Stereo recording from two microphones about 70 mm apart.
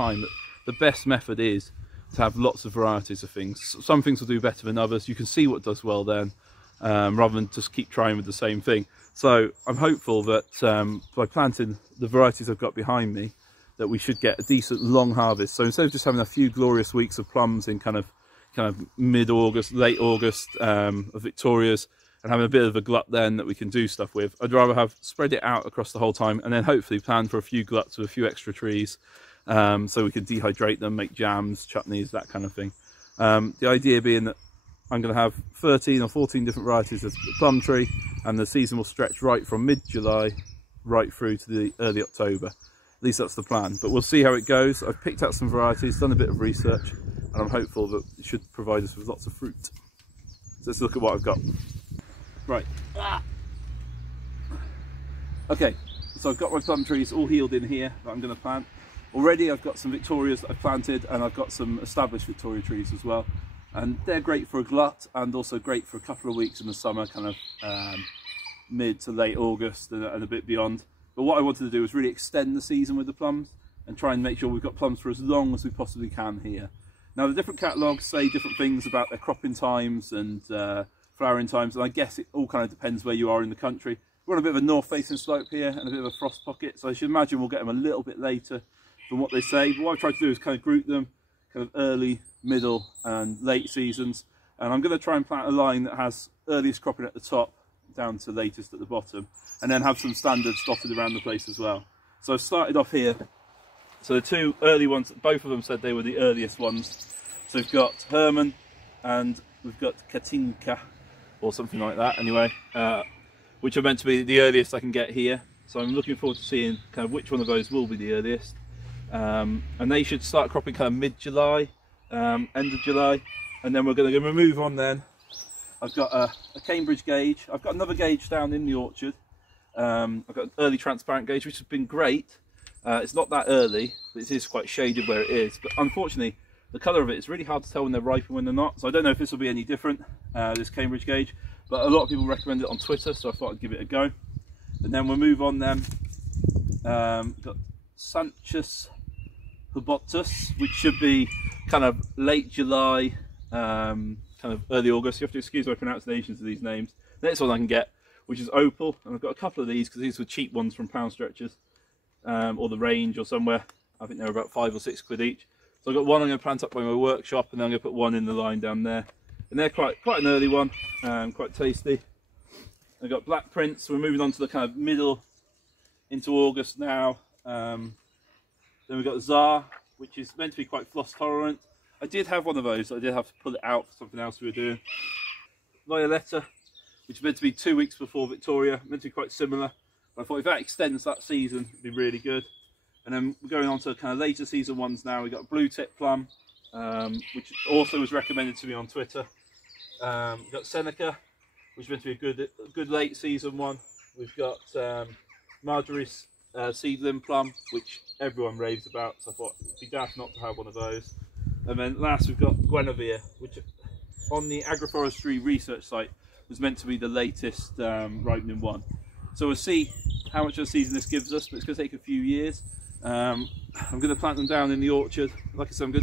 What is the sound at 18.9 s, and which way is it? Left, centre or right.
Speech, centre.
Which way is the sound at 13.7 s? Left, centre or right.
Left.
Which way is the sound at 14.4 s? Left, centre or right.
Left.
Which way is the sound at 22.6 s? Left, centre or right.
Centre.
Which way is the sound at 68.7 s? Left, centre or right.
Right.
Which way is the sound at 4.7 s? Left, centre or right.
Centre.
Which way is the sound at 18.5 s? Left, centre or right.
Centre.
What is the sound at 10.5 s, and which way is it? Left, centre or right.
Speech, left.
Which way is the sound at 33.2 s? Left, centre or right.
Left.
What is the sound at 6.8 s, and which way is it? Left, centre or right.
Speech, centre.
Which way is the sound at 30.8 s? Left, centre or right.
Left.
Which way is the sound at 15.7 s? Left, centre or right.
Left.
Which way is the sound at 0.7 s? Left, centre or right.
Centre.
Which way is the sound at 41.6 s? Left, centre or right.
Left.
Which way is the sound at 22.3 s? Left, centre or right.
Centre.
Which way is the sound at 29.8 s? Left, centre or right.
Left.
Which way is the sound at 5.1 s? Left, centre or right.
Centre.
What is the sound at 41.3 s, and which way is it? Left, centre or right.
Speech, left.